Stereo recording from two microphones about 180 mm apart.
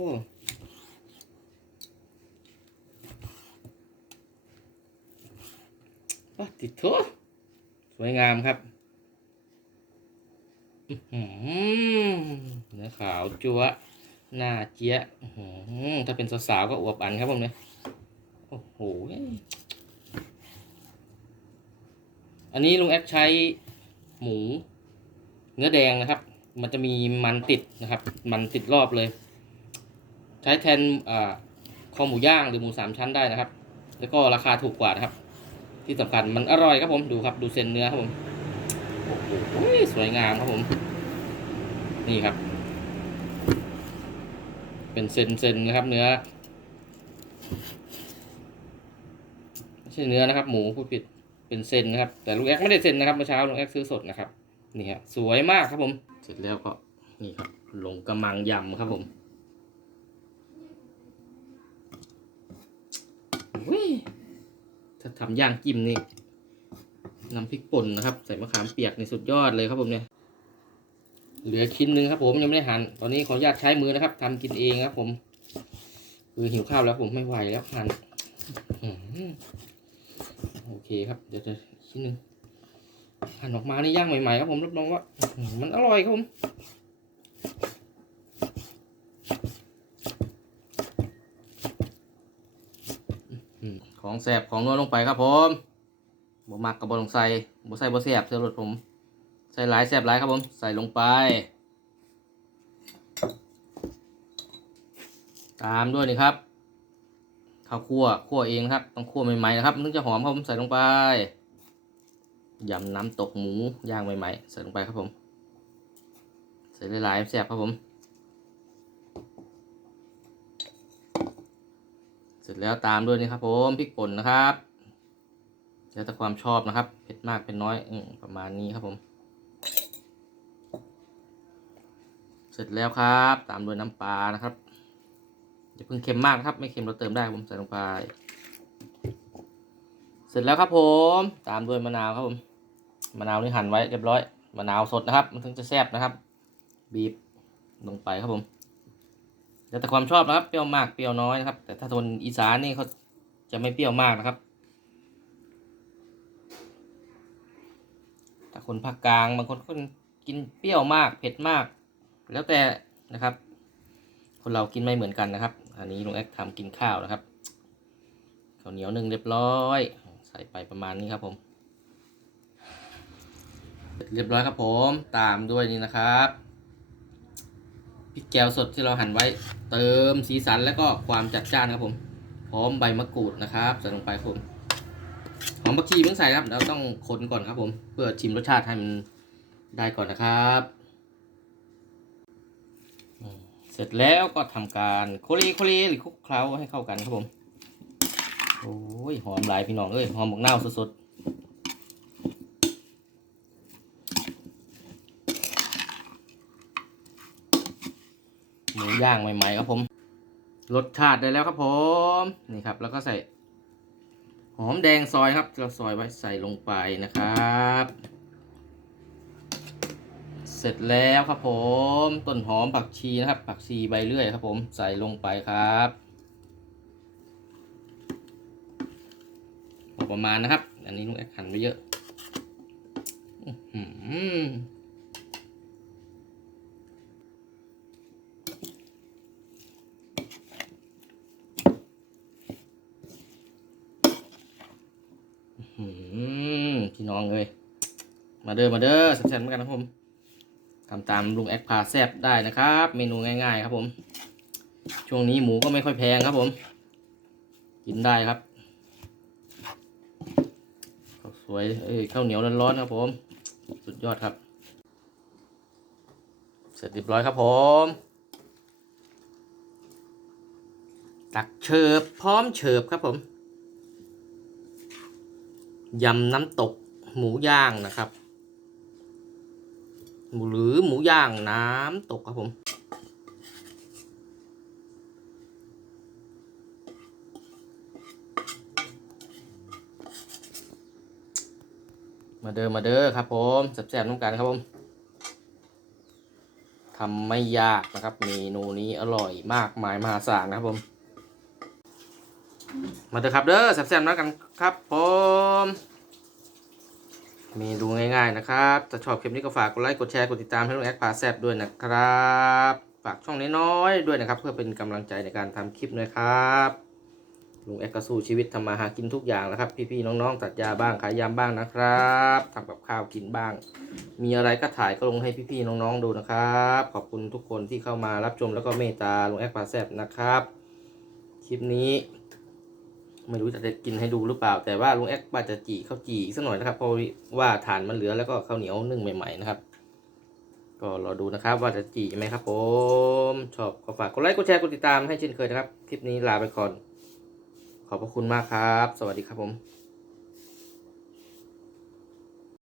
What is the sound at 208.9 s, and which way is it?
Speech, 50° left (ahead or behind).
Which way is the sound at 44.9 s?
65° left (ahead or behind).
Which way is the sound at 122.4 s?
30° left (ahead or behind).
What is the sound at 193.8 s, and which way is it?
Speech, 40° left (ahead or behind).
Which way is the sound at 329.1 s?
15° left (ahead or behind).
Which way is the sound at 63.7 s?
55° left (ahead or behind).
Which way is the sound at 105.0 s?
30° left (ahead or behind).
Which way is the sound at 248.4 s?
40° left (ahead or behind).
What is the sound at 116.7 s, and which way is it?
Speech, 25° left (ahead or behind).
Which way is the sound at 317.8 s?
10° left (ahead or behind).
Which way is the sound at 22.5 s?
70° left (ahead or behind).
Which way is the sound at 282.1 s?
5° left (ahead or behind).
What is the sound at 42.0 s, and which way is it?
Speech, 70° left (ahead or behind).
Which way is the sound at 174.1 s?
70° left (ahead or behind).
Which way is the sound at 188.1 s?
55° left (ahead or behind).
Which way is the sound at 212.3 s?
50° left (ahead or behind).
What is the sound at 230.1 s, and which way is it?
Speech, 65° left (ahead or behind).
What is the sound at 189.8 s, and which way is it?
Speech, 55° left (ahead or behind).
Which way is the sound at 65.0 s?
55° left (ahead or behind).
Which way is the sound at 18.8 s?
65° left (ahead or behind).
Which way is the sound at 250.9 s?
40° left (ahead or behind).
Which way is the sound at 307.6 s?
Centre (ahead or behind).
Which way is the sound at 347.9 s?
10° left (ahead or behind).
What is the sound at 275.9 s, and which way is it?
Speech, 5° left (ahead or behind).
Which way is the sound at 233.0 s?
60° left (ahead or behind).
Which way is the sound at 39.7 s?
70° left (ahead or behind).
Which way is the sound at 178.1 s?
70° left (ahead or behind).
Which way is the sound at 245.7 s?
45° left (ahead or behind).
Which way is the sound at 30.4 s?
70° left (ahead or behind).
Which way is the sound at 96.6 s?
25° left (ahead or behind).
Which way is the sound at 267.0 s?
Centre (ahead or behind).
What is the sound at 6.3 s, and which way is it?
Speech, 65° left (ahead or behind).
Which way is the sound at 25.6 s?
70° left (ahead or behind).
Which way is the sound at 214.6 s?
35° left (ahead or behind).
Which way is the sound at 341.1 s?
15° left (ahead or behind).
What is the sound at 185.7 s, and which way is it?
Speech, 65° left (ahead or behind).